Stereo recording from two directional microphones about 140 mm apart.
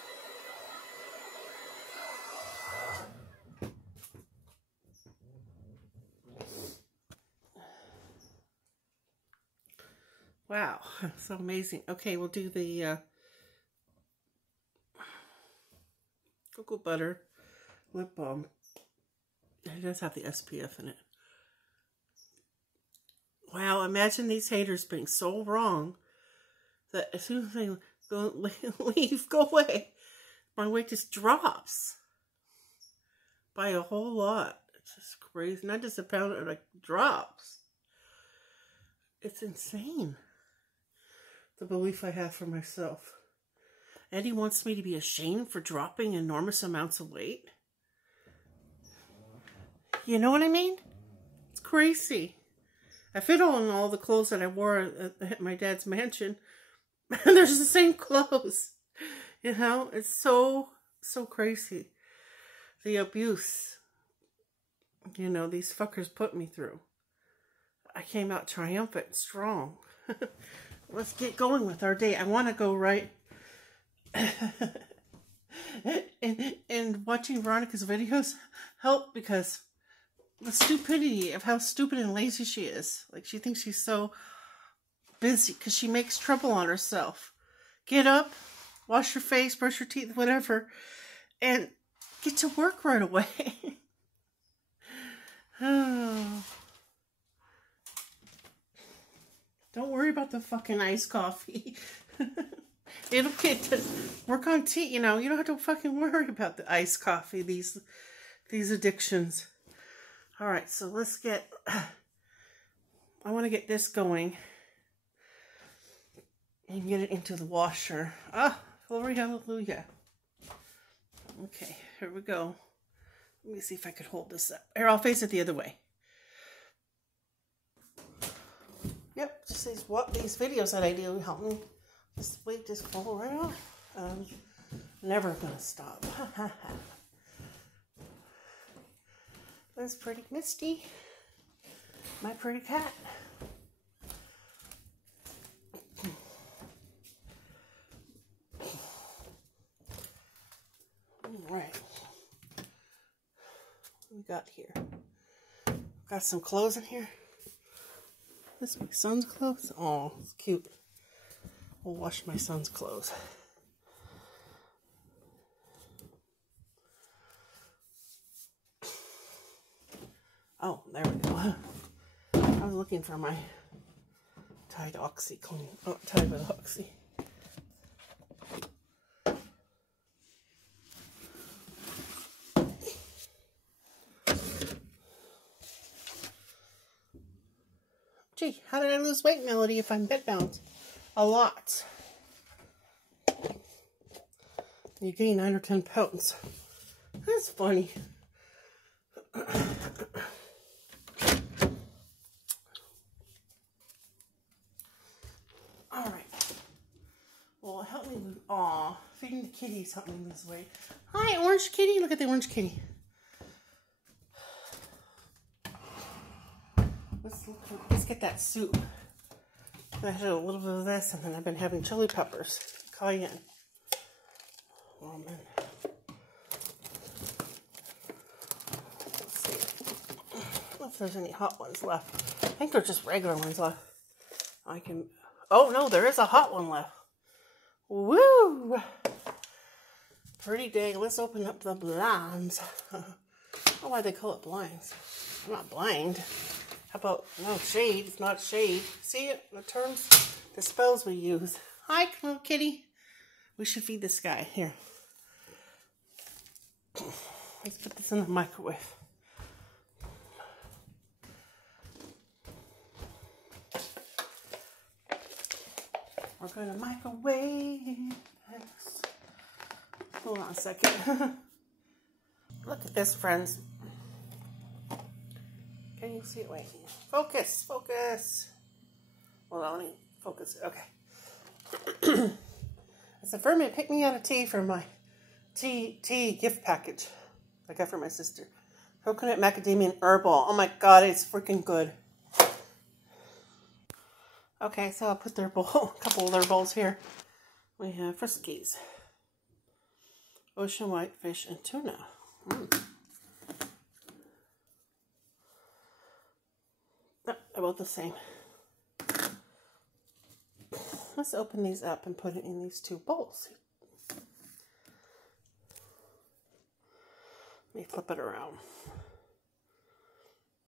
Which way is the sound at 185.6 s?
50° left (ahead or behind).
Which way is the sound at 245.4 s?
Centre (ahead or behind).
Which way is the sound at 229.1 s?
20° right (ahead or behind).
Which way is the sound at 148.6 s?
35° left (ahead or behind).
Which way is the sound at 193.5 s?
40° left (ahead or behind).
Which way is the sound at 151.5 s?
50° left (ahead or behind).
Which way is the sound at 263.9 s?
25° right (ahead or behind).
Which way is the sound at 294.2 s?
5° left (ahead or behind).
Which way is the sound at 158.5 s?
40° right (ahead or behind).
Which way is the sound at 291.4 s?
15° right (ahead or behind).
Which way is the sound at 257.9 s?
10° left (ahead or behind).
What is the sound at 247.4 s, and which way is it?
Speech, 20° left (ahead or behind).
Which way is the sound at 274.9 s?
30° right (ahead or behind).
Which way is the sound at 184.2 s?
40° right (ahead or behind).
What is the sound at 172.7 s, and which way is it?
Speech, 15° left (ahead or behind).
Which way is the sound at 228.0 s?
15° right (ahead or behind).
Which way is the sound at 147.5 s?
35° left (ahead or behind).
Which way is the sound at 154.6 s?
25° left (ahead or behind).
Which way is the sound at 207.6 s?
30° left (ahead or behind).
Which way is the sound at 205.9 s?
25° left (ahead or behind).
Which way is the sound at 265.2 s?
10° right (ahead or behind).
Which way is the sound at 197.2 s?
15° left (ahead or behind).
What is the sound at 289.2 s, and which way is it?
Speech, 20° right (ahead or behind).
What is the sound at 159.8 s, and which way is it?
Speech, centre (ahead or behind).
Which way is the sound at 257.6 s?
15° right (ahead or behind).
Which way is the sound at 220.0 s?
15° left (ahead or behind).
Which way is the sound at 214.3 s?
35° left (ahead or behind).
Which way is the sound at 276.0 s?
20° right (ahead or behind).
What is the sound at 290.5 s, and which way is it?
Speech, 25° right (ahead or behind).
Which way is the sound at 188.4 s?
5° left (ahead or behind).